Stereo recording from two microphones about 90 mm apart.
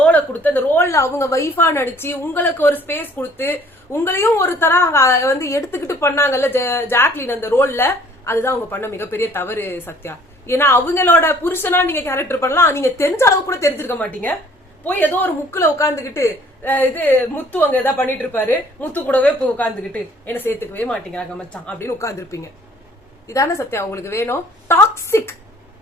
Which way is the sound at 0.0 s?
20° left (ahead or behind).